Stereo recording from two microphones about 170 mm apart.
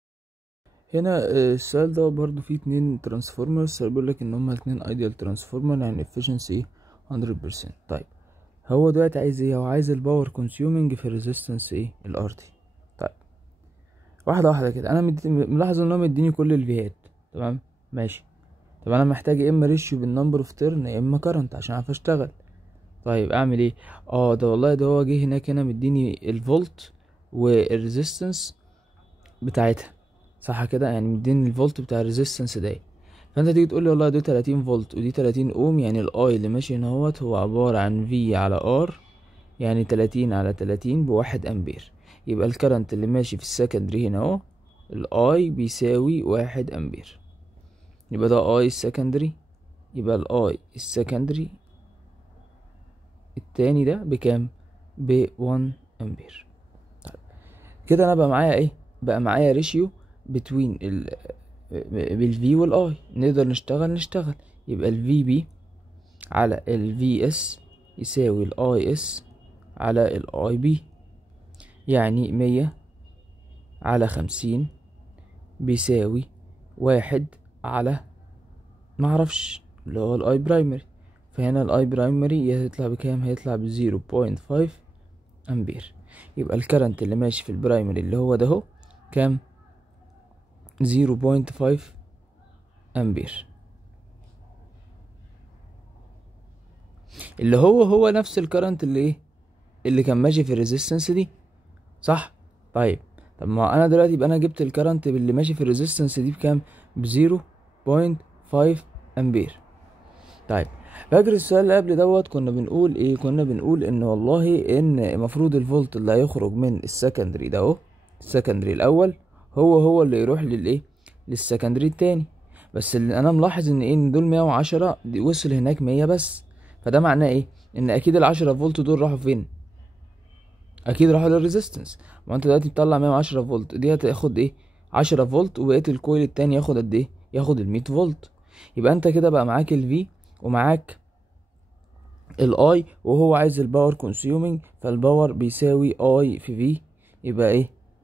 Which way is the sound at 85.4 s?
5° right (ahead or behind).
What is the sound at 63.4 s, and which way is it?
Speech, 5° right (ahead or behind).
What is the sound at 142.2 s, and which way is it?
Speech, 5° right (ahead or behind).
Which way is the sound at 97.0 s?
10° right (ahead or behind).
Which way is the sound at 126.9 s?
5° right (ahead or behind).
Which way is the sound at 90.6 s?
5° right (ahead or behind).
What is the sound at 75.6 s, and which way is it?
Speech, 5° right (ahead or behind).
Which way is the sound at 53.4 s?
5° right (ahead or behind).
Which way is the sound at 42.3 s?
Centre (ahead or behind).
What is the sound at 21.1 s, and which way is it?
Speech, 15° right (ahead or behind).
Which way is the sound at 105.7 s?
10° right (ahead or behind).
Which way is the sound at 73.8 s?
10° right (ahead or behind).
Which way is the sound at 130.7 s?
5° right (ahead or behind).